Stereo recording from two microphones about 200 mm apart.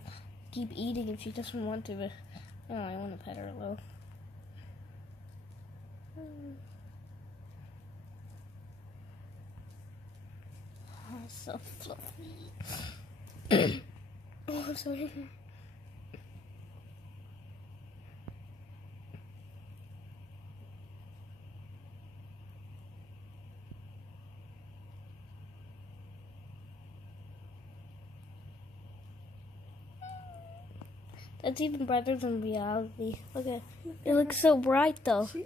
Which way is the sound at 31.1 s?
25° left (ahead or behind).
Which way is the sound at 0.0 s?
30° left (ahead or behind).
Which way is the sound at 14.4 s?
25° left (ahead or behind).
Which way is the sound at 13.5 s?
25° left (ahead or behind).